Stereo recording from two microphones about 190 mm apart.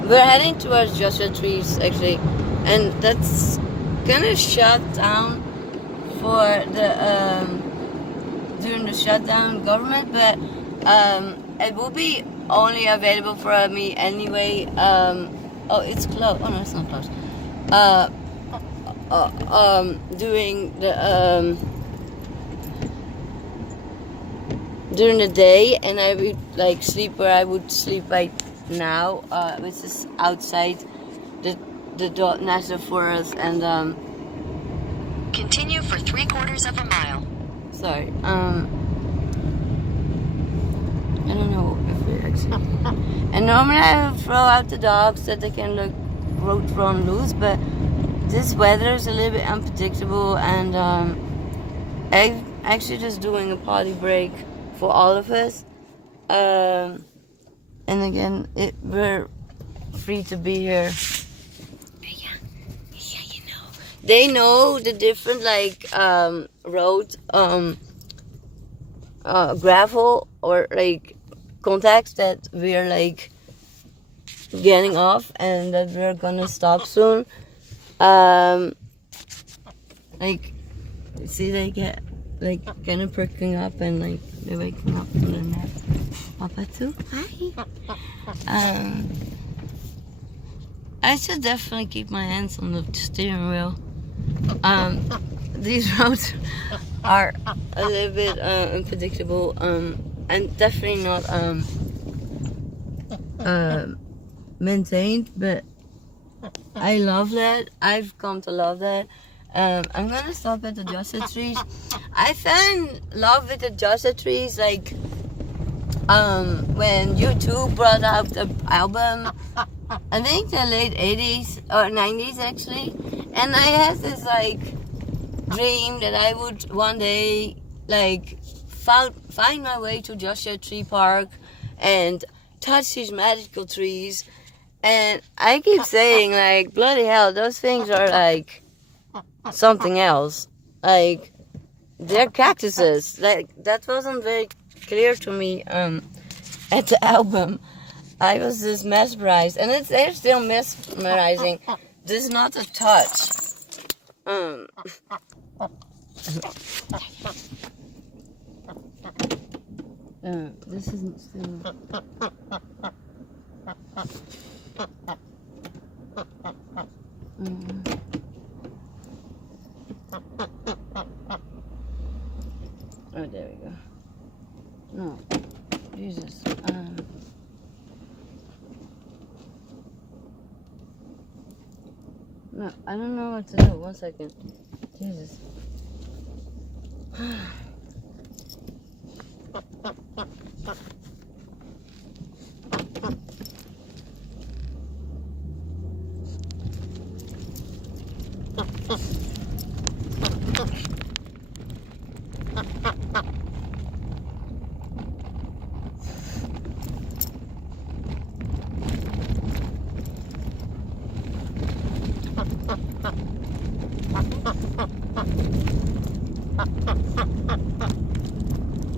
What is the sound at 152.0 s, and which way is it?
Speech, 55° right (ahead or behind).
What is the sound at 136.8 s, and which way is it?
Speech, 35° right (ahead or behind).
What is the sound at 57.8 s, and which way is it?
Speech, 20° right (ahead or behind).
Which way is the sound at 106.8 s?
55° left (ahead or behind).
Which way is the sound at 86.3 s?
25° right (ahead or behind).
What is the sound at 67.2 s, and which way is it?
Speech, 50° left (ahead or behind).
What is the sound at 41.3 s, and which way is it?
Speech, 30° right (ahead or behind).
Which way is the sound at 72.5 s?
60° left (ahead or behind).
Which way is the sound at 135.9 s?
20° right (ahead or behind).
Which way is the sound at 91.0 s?
30° right (ahead or behind).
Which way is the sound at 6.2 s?
30° left (ahead or behind).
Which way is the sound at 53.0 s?
35° right (ahead or behind).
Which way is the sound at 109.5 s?
40° right (ahead or behind).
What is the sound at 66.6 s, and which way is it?
Speech, 35° left (ahead or behind).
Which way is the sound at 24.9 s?
25° left (ahead or behind).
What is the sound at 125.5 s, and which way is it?
A woman's voice, 20° left (ahead or behind).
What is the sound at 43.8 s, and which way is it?
A woman's voice, 20° right (ahead or behind).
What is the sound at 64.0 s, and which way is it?
Speech, 45° right (ahead or behind).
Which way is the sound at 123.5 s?
20° left (ahead or behind).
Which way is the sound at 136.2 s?
50° right (ahead or behind).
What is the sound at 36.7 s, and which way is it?
Speech, 80° right.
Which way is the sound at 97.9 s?
35° right (ahead or behind).